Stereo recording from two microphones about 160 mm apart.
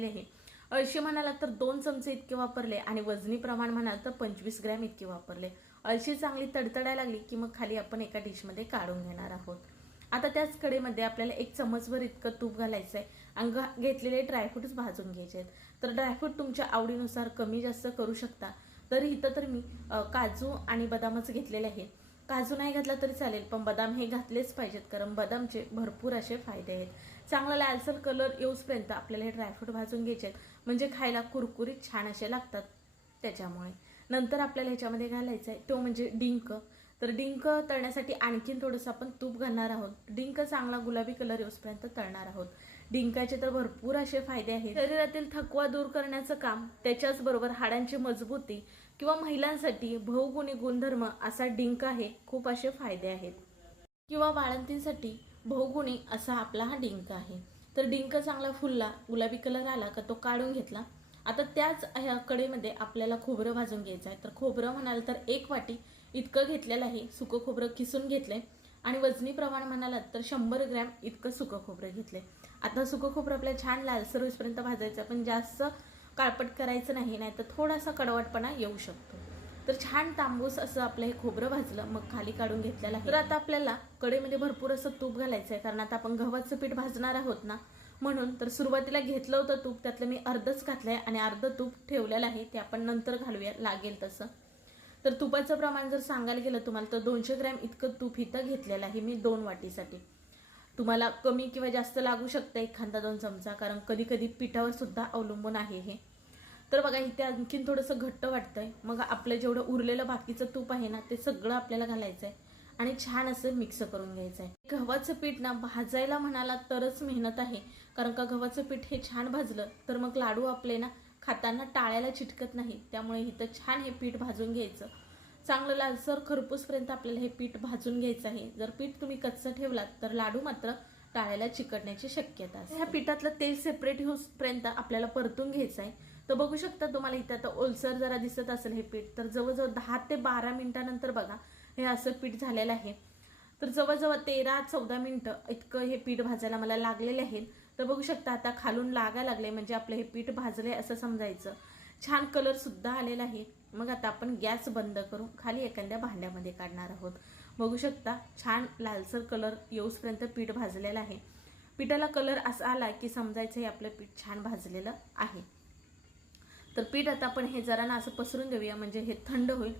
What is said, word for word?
आहे. अळशी म्हणाला तर दोन चमचे इतके वापरले आणि वजनी प्रमाण म्हणाल तर पंचवीस ग्रॅम इतके वापरले. अळशी चांगली तडतडायला लागली की मग खाली आपण एका डिशमध्ये काढून घेणार आहोत. आता त्याच कढईमध्ये आपल्याला एक चमचभर इतकं तूप घालायचं आहे आणि घेतलेले ड्रायफ्रूट्स भाजून घ्यायचे आहेत. तर ड्रायफ्रूट तुमच्या आवडीनुसार कमी जास्त करू शकता. तर इथं तर मी काजू आणि बदामच घेतलेले आहेत. काजू नाही घातला तरी चालेल, पण बदाम हे घातलेच पाहिजेत कारण बदामचे भरपूर असे फायदे आहेत. चांगला लालसर कलर येऊसपर्यंत आपल्याला हे ड्रायफ्रूट भाजून घ्यायचे आहेत, म्हणजे खायला कुरकुरीत छान असे लागतात. त्याच्यामुळे नंतर आपल्याला ह्याच्यामध्ये घालायचं आहे तो म्हणजे डिंक. तर डिंक तळण्यासाठी आणखीन थोडंसं आपण तूप घालणार आहोत. डिंक चांगला गुलाबी कलर येऊसपर्यंत तळणार आहोत. डिंकाचे तर भरपूर असे फायदे आहेत. शरीरातील थकवा दूर करण्याचं काम, त्याच्याच बरोबर हाडांची मजबूती किंवा महिलांसाठी बहुगुणी गुणधर्म असा डिंक आहे. खूप असे फायदे आहेत. किंवा बाळंतींसाठी बहुगुणी असा आपला हा डिंक आहे. तर डिंक चांगला फुलला, गुलाबी कलर आला का तो काढून घेतला. आता त्याच कढईमध्ये आपल्याला खोबरं भाजून घ्यायचं आहे. तर खोबरं म्हणाल तर एक वाटी इतकं घेतलेलं आहे. सुकं खोबरं किसून घेतलंय आणि वजनी प्रमाण म्हणालात तर शंभर ग्रॅम इतकं सुकं खोबरं घेतलंय. आता सुकं खोबरं आपल्याला छान लालसर होईपर्यंत भाजायचं, पण जास्त काळपट करायचं नाही, नाही तर थोडासा कडवटपणा येऊ शकतो. तर छान तांबूस असं आपलं हे खोबरं भाजलं, मग खाली काढून घेतलेलं आहे. तर आता आपल्याला कढईमध्ये भरपूर असं तूप घालायचं आहे, कारण आता आपण गव्हाचं पीठ भाजणार आहोत ना, म्हणून. तर सुरुवातीला घेतलं होतं तूप, त्यातलं मी अर्धच घातलंय आणि अर्ध तूप ठेवलेलं आहे, ते आपण नंतर घालूया लागेल तसं. तर तुपाचं प्रमाण जर सांगायला गेलं तुम्हाला तर दोनशे ग्रॅम इतकं तूप इथं घेतलेलं आहे मी दोन वाटीसाठी. तुम्हाला कमी किंवा जास्त लागू शकतं एखादा दोन चमचा, कारण कधी कधी पिठावर सुद्धा अवलंबून आहे हे. तर बघा इथे आणखीन थोडंसं घट्ट वाटतंय. मग आपलं जेवढं उरलेलं बाकीचं तूप आहे ना ते सगळं आपल्याला घालायचं आहे आणि छान असं मिक्स करून घ्यायचं आहे. गव्हाचं पीठ ना भाजायला म्हणाला तरच मेहनत आहे, कारण का गव्हाचं पीठ हे छान भाजलं तर मग लाडू आपले ना खाताना टाळ्याला चिटकत नाही. त्यामुळे इथं छान हे पीठ भाजून घ्यायचं. चांगलं लालसर खरपूसपर्यंत आपल्याला हे पीठ भाजून घ्यायचं आहे. जर पीठ तुम्ही कच्चं ठेवलात तर लाडू मात्र टाळ्याला चिकटण्याची शक्यता असते. ह्या पिठातलं तेल सेपरेट होऊपर्यंत आपल्याला परतून घ्यायचं आहे. तर बघू शकता तुम्हाला इथं आता ओलसर जरा दिसत असेल हे पीठ. तर जवळजवळ दहा ते बारा मिनिटानंतर बघा हे असं पीठ झालेलं आहे. तर जवळजवळ तेरा चौदा मिनिटं इतकं हे पीठ भाजायला मला लागलेले आहे. तर बघू शकता आता खालून लागायला लागले, म्हणजे आपलं हे पीठ भाजले असं समजायचं. छान कलर सुद्धा आलेला आहे. मग आता आपण गॅस बंद करून खाली एखाद्या भांड्यामध्ये काढणार आहोत. बघू शकता छान लालसर कलर येऊसपर्यंत पीठ भाजलेलं आहे. पिठाला कलर असा आला की समजायचं हे आपलं पीठ छान भाजलेलं आहे. तर पीठ आता आपण हे जरा ना असं पसरून देऊया, म्हणजे हे थंड होईल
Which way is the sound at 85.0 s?
20° right (ahead or behind).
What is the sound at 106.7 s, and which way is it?
A woman's voice, 20° right (ahead or behind).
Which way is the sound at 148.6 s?
20° right (ahead or behind).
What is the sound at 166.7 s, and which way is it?
A woman's voice, 15° right (ahead or behind).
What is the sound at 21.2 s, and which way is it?
A woman's voice, 20° right (ahead or behind).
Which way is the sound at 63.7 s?
25° right (ahead or behind).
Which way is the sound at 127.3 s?
25° right (ahead or behind).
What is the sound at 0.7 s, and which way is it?
A woman's voice, 15° right (ahead or behind).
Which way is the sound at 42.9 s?
20° right (ahead or behind).